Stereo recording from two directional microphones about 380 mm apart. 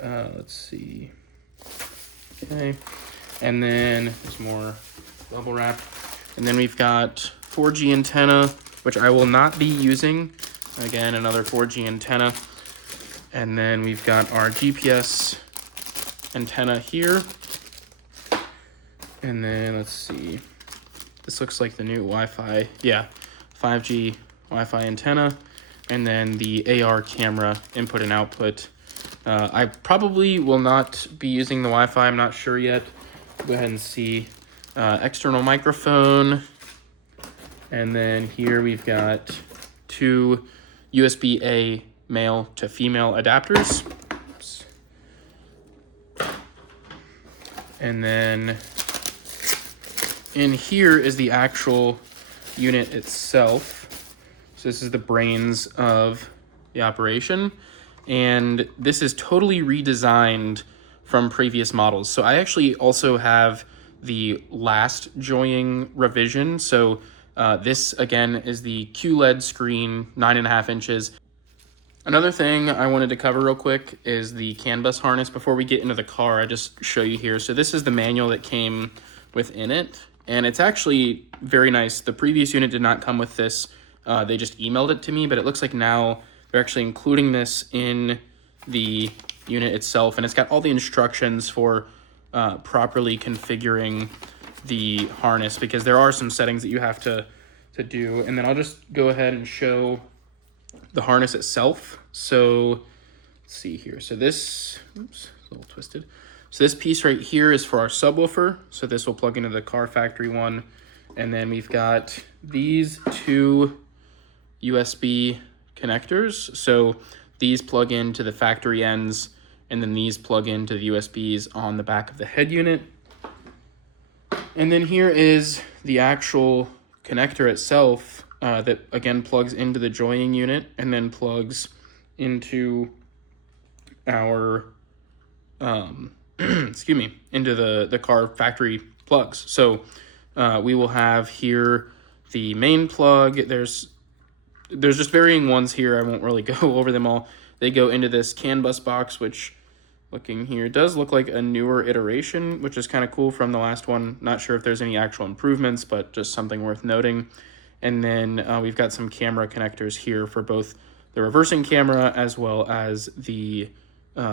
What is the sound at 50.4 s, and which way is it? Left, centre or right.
Speech, right.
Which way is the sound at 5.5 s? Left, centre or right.
Right.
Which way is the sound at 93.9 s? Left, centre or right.
Centre.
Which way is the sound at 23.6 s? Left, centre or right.
Centre.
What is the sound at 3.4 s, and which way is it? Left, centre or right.
Speech, right.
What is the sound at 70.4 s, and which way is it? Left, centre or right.
Speech, centre.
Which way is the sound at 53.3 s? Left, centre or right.
Right.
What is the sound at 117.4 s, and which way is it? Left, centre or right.
Speech, centre.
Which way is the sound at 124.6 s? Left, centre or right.
Right.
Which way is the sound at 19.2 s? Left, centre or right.
Right.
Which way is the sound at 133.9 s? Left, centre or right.
Right.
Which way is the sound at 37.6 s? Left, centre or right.
Right.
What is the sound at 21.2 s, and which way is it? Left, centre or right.
Speech, right.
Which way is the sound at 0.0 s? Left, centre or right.
Right.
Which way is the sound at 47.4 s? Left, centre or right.
Right.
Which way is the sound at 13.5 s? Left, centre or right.
Right.